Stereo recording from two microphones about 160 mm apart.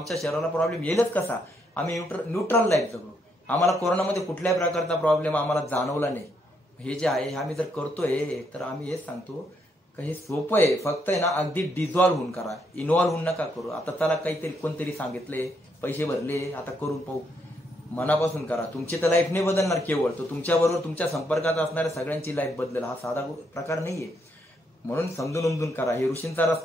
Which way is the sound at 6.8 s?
5° left (ahead or behind).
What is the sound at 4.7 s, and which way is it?
A man's voice, 5° left (ahead or behind).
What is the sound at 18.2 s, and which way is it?
Speech, 15° left (ahead or behind).